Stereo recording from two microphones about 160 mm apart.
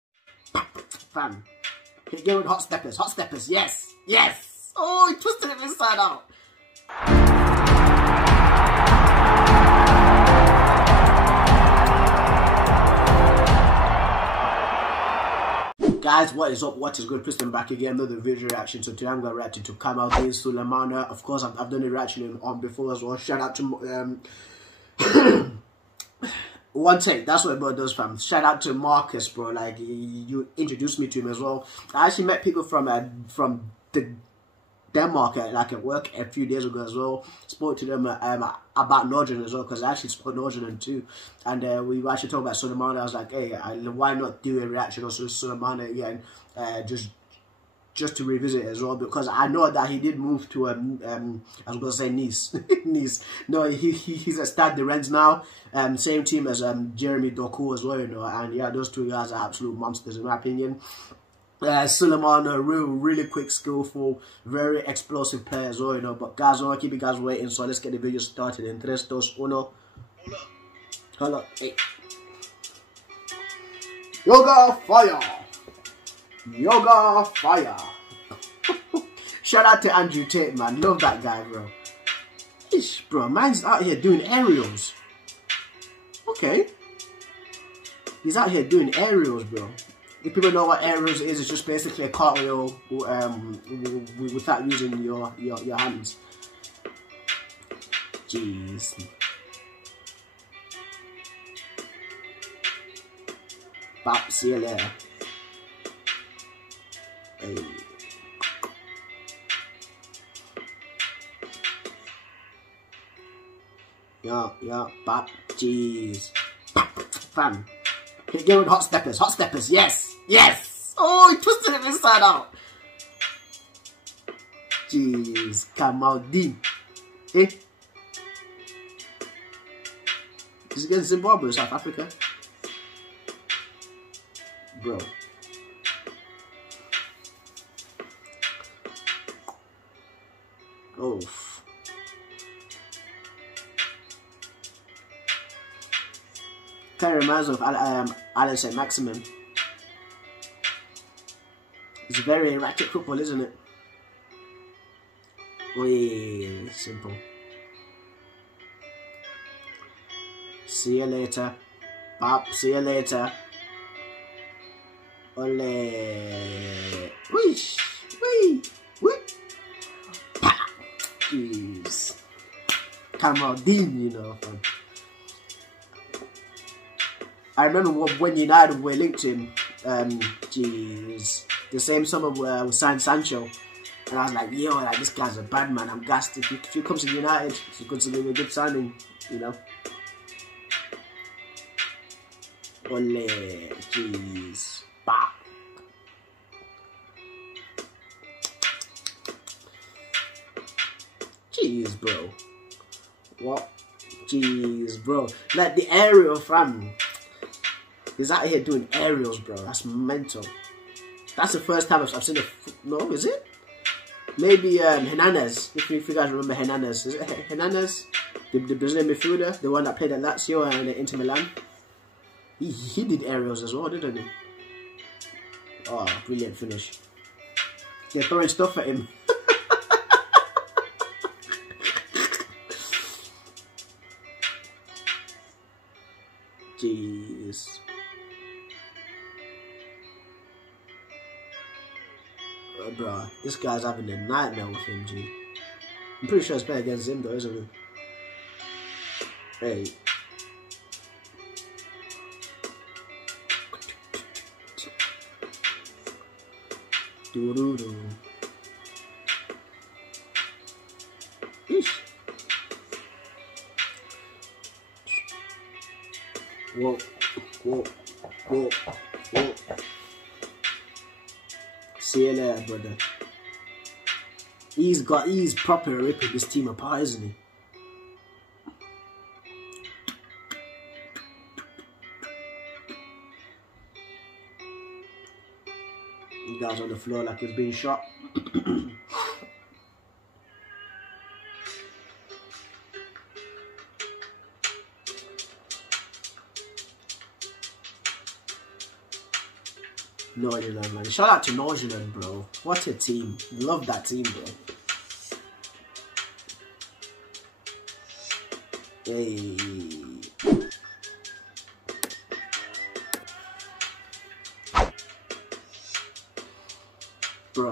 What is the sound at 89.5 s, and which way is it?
Speech, 15° left (ahead or behind).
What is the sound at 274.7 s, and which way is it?
Speech, 30° left (ahead or behind).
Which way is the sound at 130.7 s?
30° left (ahead or behind).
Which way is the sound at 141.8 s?
50° right (ahead or behind).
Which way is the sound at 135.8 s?
50° right (ahead or behind).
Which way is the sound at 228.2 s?
30° left (ahead or behind).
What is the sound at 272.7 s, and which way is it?
Speech, 30° left (ahead or behind).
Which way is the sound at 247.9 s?
50° right (ahead or behind).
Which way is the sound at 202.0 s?
30° left (ahead or behind).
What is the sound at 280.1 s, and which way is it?
Music, 30° left (ahead or behind).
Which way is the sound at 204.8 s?
30° left (ahead or behind).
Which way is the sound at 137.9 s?
50° right (ahead or behind).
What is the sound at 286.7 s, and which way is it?
Speech, 30° left (ahead or behind).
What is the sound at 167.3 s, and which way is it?
Speech, 30° left (ahead or behind).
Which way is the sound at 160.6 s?
30° left (ahead or behind).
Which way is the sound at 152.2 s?
30° left (ahead or behind).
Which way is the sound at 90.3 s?
30° left (ahead or behind).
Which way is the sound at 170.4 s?
30° left (ahead or behind).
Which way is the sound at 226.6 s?
30° left (ahead or behind).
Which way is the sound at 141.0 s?
30° left (ahead or behind).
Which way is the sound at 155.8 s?
30° left (ahead or behind).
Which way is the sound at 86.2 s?
30° left (ahead or behind).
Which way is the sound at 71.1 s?
30° left (ahead or behind).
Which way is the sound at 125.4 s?
30° left (ahead or behind).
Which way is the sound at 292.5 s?
45° right (ahead or behind).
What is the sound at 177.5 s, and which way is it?
Speech, 30° left (ahead or behind).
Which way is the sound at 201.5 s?
30° left (ahead or behind).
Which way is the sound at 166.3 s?
50° right (ahead or behind).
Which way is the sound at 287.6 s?
30° left (ahead or behind).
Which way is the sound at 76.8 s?
30° left (ahead or behind).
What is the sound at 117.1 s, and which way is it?
Dishes, 25° left (ahead or behind).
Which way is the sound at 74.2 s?
25° left (ahead or behind).